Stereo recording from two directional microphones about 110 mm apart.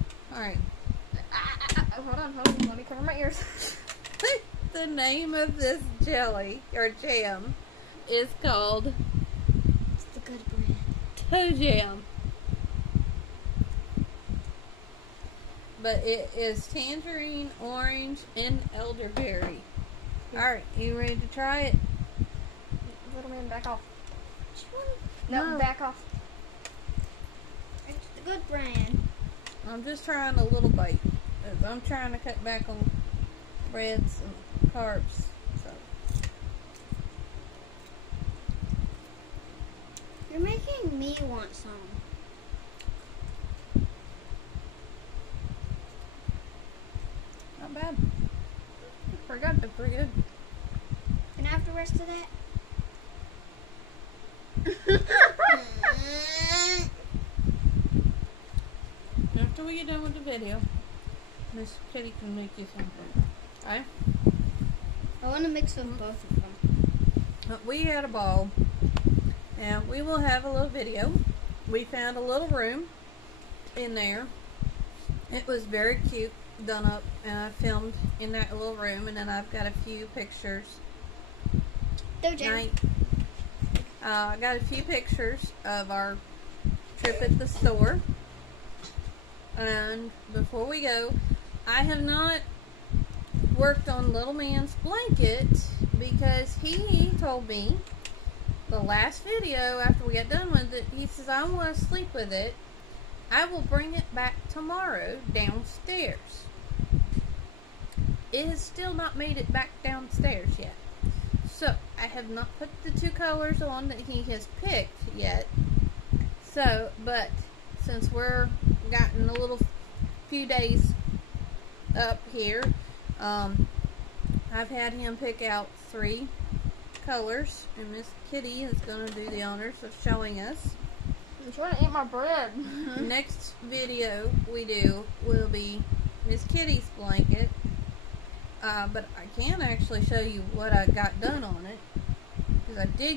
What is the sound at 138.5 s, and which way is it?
Speech, 30° left (ahead or behind).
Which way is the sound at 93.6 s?
30° left (ahead or behind).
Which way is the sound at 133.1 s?
30° left (ahead or behind).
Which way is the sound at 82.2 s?
70° right (ahead or behind).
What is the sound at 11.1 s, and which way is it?
Speech, 70° left (ahead or behind).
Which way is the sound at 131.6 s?
35° right (ahead or behind).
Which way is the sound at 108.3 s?
30° left (ahead or behind).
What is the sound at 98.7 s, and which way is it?
Speech, 30° left (ahead or behind).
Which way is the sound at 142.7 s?
30° left (ahead or behind).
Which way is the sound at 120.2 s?
30° left (ahead or behind).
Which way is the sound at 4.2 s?
35° left (ahead or behind).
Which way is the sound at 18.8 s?
70° left (ahead or behind).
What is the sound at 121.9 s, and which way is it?
Speech, 30° left (ahead or behind).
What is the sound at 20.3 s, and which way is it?
Speech, 30° left (ahead or behind).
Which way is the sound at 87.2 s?
25° left (ahead or behind).